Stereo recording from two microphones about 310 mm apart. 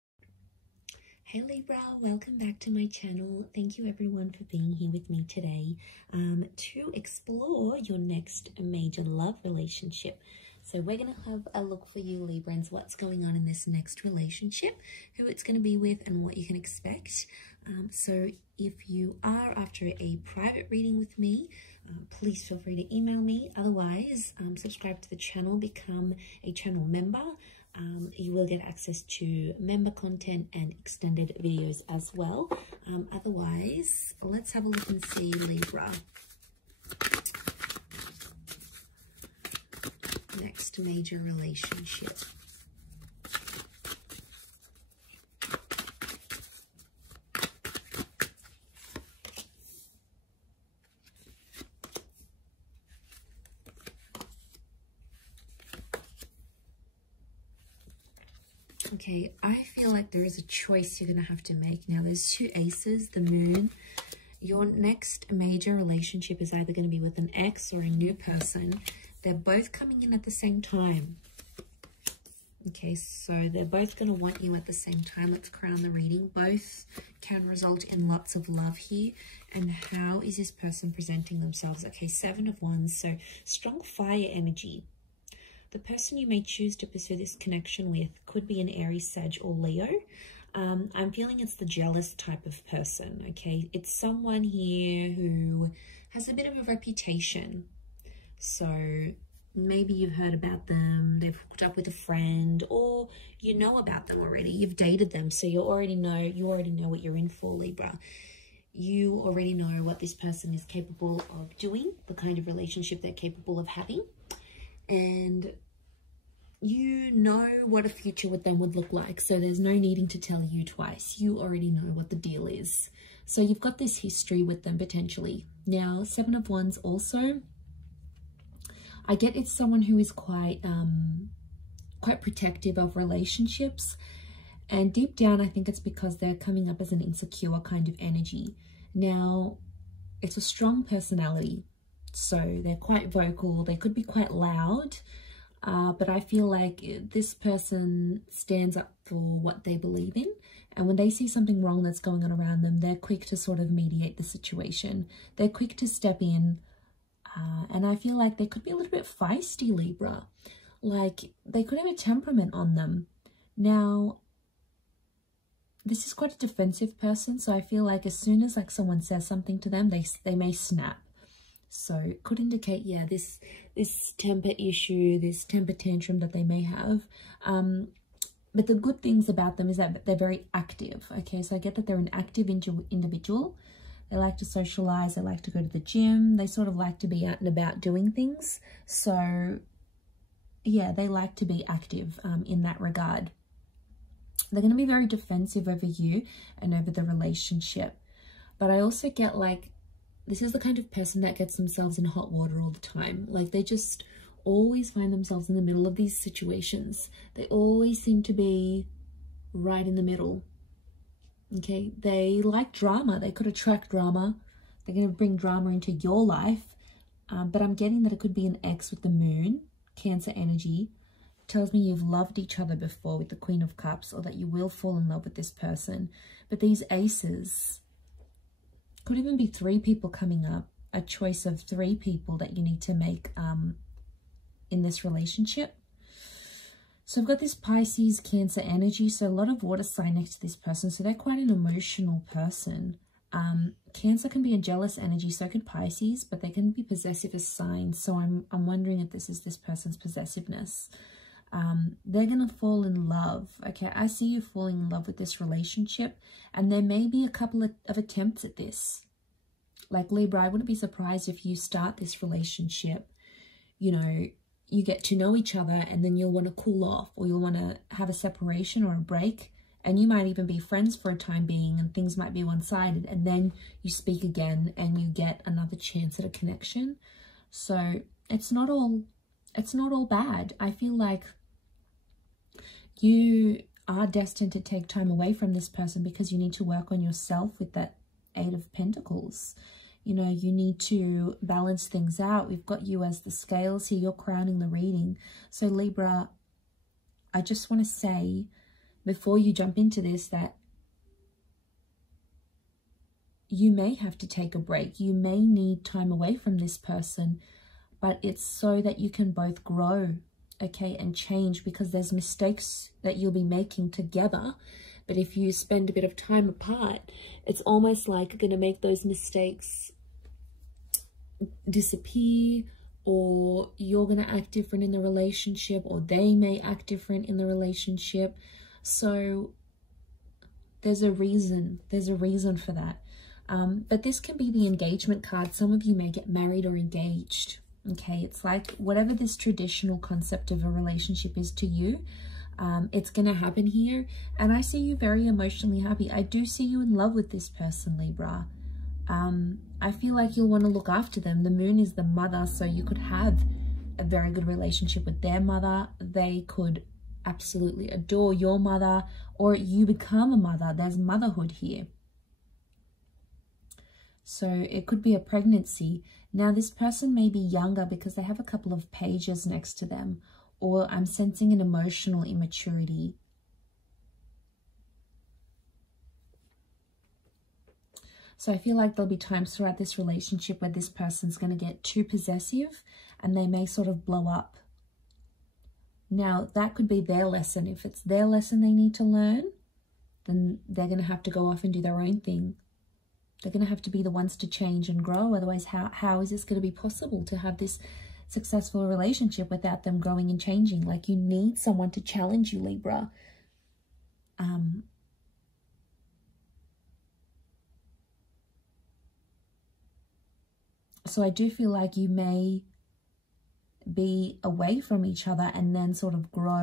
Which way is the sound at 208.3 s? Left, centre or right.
Centre.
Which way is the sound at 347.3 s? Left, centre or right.
Centre.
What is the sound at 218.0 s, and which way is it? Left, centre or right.
Speech, centre.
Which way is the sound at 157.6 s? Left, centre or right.
Centre.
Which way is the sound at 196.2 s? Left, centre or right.
Centre.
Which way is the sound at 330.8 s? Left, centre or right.
Centre.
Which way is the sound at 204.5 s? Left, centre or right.
Centre.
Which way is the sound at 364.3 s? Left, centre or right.
Centre.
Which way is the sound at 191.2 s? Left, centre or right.
Centre.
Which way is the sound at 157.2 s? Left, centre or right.
Centre.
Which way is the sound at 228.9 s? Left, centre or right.
Centre.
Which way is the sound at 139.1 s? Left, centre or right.
Centre.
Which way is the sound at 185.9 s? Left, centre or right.
Centre.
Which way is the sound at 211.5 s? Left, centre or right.
Centre.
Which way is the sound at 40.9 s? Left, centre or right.
Left.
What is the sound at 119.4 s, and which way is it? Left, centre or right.
A woman's voice, centre.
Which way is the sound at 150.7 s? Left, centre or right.
Centre.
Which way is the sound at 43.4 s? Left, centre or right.
Centre.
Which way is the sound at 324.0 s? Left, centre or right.
Centre.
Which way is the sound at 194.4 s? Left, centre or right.
Centre.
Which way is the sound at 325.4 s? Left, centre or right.
Left.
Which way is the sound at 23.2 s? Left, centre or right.
Left.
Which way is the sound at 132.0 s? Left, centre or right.
Centre.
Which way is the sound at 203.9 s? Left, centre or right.
Left.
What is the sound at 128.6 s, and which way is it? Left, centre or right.
A woman's voice, centre.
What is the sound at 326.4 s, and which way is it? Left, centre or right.
Speech, centre.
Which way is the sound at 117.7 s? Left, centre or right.
Left.